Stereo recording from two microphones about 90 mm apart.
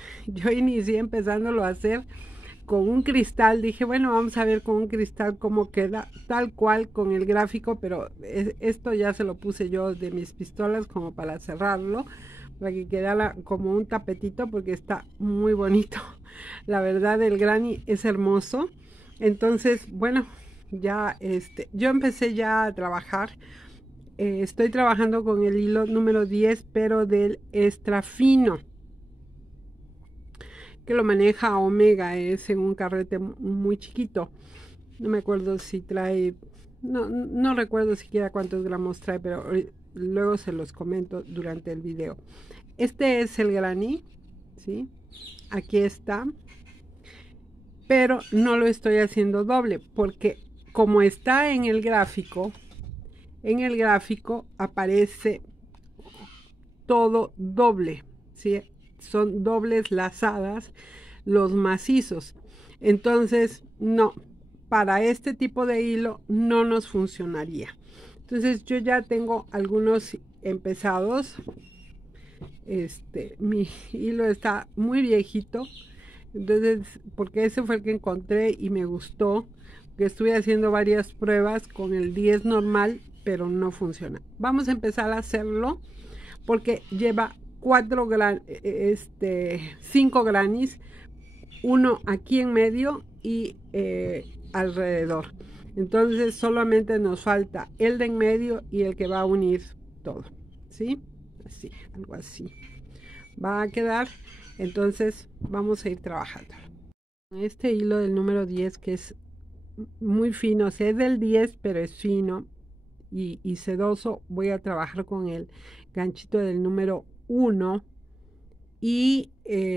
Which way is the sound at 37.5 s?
5° right (ahead or behind).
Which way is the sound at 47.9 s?
5° right (ahead or behind).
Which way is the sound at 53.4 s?
15° right (ahead or behind).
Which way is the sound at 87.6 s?
25° right (ahead or behind).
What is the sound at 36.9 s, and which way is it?
A man's voice, 20° left (ahead or behind).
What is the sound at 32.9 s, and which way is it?
Speech, 10° right (ahead or behind).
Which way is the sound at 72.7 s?
10° right (ahead or behind).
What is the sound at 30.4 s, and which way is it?
Speech, 10° right (ahead or behind).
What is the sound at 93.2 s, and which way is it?
Speech, centre (ahead or behind).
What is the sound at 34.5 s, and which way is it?
Speech, 5° right (ahead or behind).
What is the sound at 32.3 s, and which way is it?
Speech, 15° left (ahead or behind).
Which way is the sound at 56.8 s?
15° right (ahead or behind).